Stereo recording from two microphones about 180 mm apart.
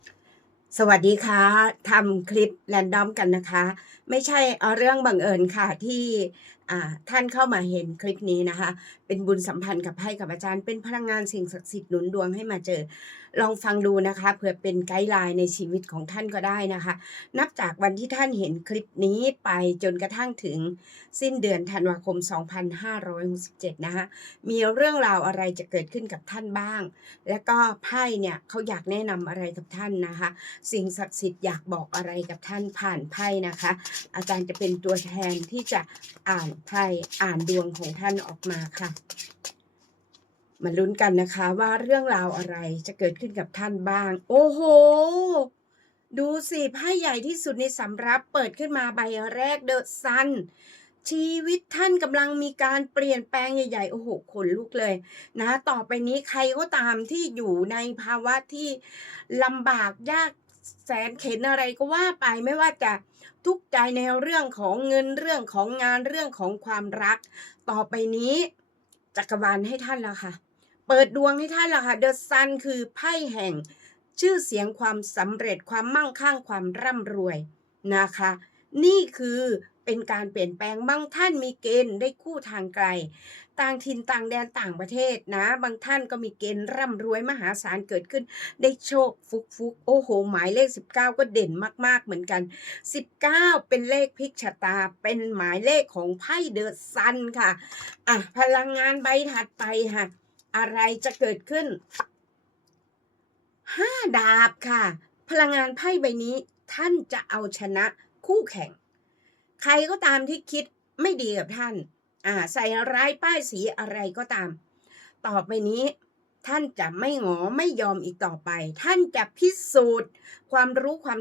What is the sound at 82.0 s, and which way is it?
Speech, 25° right (ahead or behind).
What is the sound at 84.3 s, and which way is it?
Speech, 20° right (ahead or behind).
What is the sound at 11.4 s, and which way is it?
Speech, 20° right (ahead or behind).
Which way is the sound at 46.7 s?
10° right (ahead or behind).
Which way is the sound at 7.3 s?
10° right (ahead or behind).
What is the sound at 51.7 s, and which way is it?
Speech, 20° right (ahead or behind).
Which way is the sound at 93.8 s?
20° right (ahead or behind).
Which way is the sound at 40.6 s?
10° right (ahead or behind).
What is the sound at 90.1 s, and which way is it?
Speech, 20° right (ahead or behind).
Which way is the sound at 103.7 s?
20° right (ahead or behind).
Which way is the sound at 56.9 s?
10° right (ahead or behind).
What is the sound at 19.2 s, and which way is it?
Speech, 10° right (ahead or behind).